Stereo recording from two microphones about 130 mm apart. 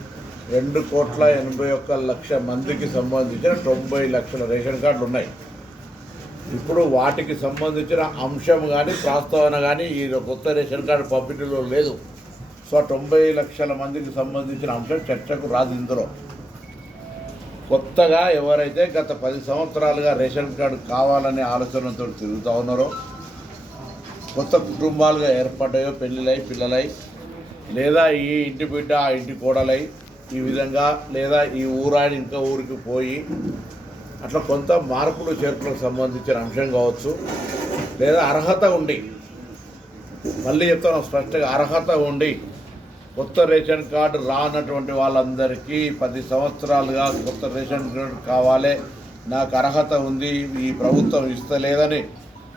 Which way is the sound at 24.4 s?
10° left (ahead or behind).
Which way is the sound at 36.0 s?
10° right (ahead or behind).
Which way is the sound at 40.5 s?
Centre (ahead or behind).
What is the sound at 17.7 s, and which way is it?
A man's voice, 5° left (ahead or behind).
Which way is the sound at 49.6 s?
40° left (ahead or behind).